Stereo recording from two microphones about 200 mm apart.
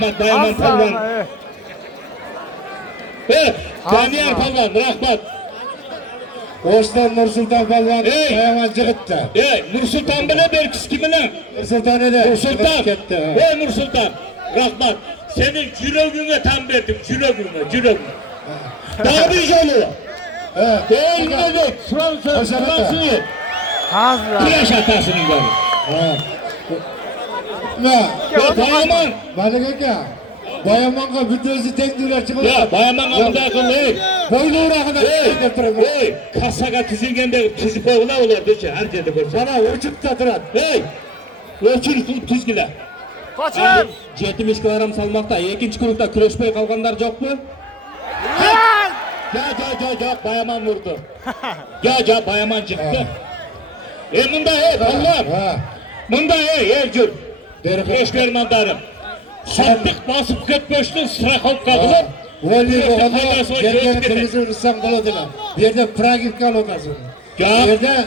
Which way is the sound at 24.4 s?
25° left (ahead or behind).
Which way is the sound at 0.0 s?
35° left (ahead or behind).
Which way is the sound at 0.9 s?
15° left (ahead or behind).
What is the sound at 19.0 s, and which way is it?
Speech, 35° left (ahead or behind).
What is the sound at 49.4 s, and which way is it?
A man's voice, 20° left (ahead or behind).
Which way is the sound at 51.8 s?
20° left (ahead or behind).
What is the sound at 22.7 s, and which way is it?
A man's voice, 20° left (ahead or behind).